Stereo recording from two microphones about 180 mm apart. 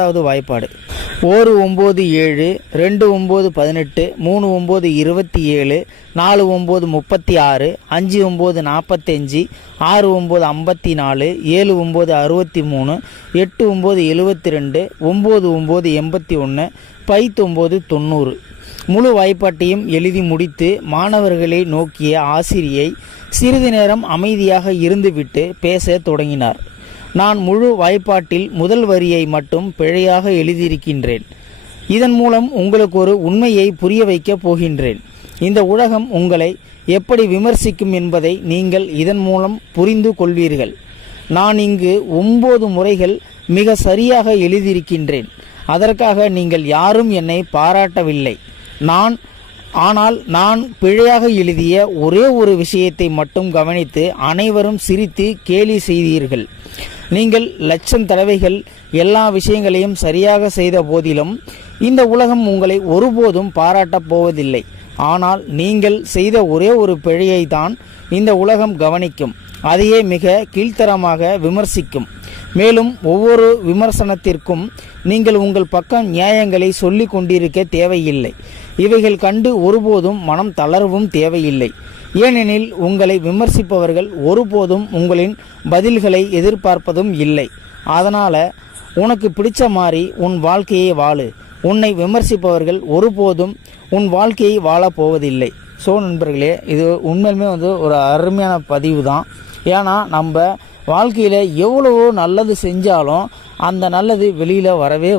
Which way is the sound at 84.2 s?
35° left (ahead or behind).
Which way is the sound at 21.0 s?
40° left (ahead or behind).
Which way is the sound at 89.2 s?
40° left (ahead or behind).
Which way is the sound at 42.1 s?
30° left (ahead or behind).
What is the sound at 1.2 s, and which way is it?
Speech, 40° left (ahead or behind).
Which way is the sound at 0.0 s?
50° left (ahead or behind).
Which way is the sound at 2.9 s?
35° left (ahead or behind).